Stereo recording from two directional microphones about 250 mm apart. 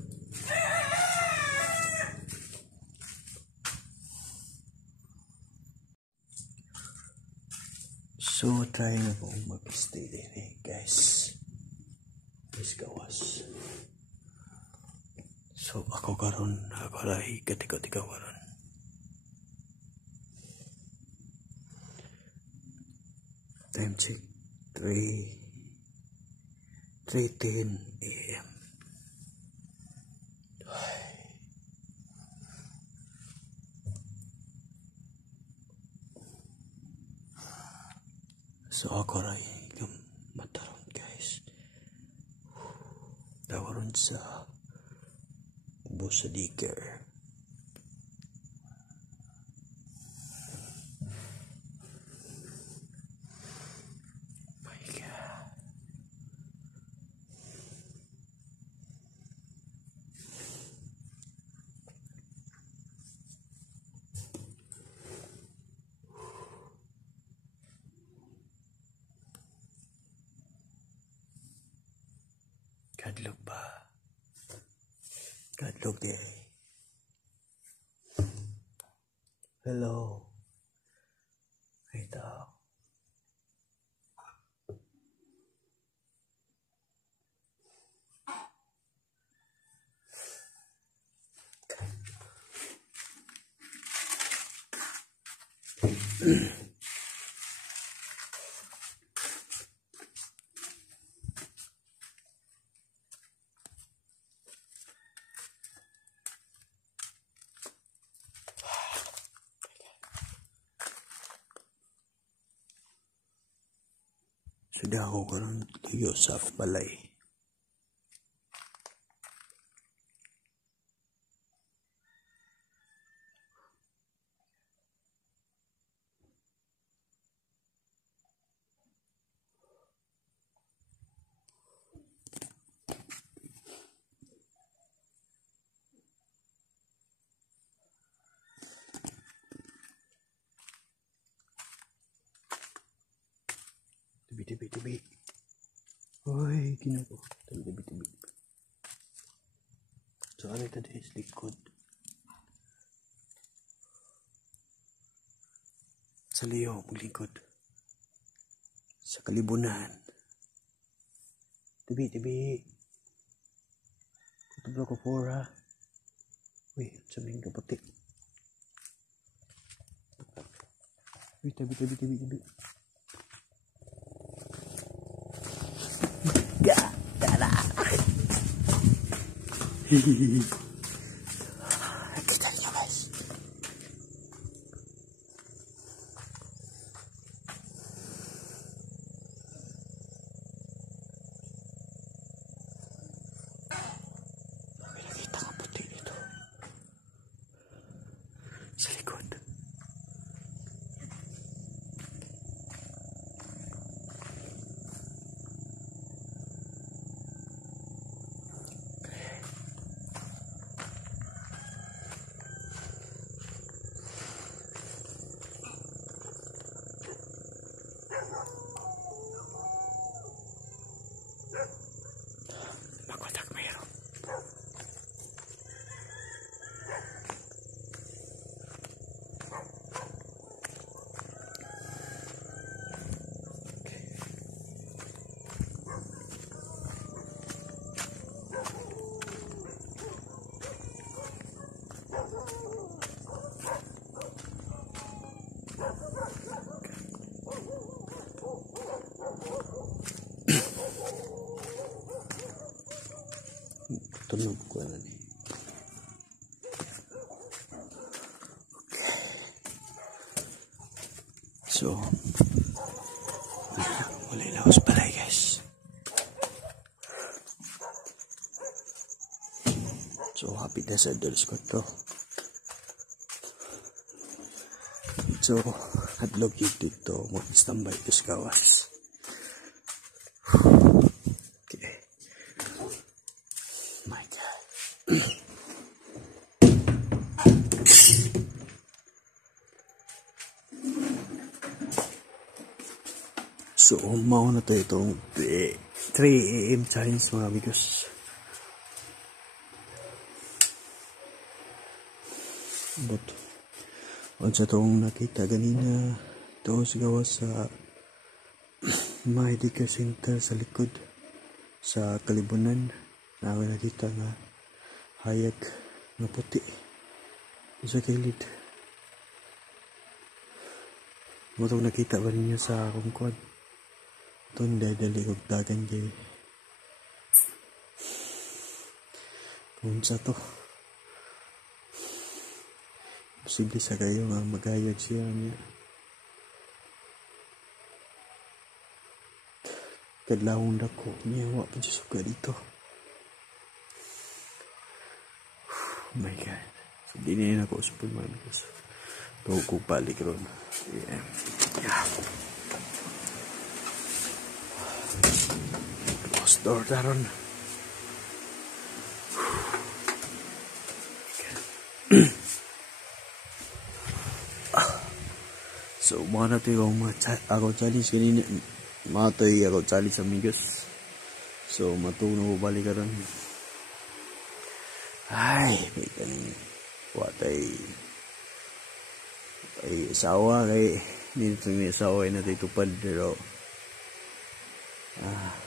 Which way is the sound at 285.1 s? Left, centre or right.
Right.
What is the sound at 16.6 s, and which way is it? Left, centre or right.
Speech, centre.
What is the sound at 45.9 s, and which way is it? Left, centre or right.
Speech, right.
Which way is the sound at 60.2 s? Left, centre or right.
Right.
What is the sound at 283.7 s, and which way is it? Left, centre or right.
Music, centre.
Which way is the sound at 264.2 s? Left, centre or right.
Right.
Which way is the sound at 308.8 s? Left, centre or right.
Centre.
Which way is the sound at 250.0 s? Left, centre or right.
Centre.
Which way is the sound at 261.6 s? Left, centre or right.
Right.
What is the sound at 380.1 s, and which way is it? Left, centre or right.
Speech, centre.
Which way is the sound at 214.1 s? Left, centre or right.
Centre.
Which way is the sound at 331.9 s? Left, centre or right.
Centre.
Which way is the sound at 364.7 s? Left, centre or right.
Centre.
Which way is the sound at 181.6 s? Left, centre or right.
Centre.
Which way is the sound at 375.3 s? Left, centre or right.
Centre.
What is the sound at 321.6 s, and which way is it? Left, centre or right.
Speech, centre.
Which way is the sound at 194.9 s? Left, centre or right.
Right.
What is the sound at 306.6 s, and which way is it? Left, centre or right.
Speech, right.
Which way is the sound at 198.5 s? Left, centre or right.
Centre.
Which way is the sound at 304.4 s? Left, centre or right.
Centre.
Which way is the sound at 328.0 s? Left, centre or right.
Right.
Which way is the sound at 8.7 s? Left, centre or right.
Centre.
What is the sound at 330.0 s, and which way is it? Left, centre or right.
Speech, centre.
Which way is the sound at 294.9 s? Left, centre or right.
Centre.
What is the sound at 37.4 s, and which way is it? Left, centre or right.
Roar, centre.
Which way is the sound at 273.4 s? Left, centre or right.
Right.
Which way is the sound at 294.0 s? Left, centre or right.
Centre.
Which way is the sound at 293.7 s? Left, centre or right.
Centre.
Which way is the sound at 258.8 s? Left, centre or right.
Centre.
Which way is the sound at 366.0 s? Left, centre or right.
Centre.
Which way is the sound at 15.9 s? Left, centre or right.
Right.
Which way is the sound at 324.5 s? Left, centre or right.
Centre.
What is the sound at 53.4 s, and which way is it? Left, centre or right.
Wild animals, centre.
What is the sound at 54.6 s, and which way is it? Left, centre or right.
Whispering, centre.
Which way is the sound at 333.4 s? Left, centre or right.
Centre.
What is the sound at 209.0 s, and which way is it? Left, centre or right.
Wild animals, centre.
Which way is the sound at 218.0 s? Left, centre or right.
Right.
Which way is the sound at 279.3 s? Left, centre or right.
Centre.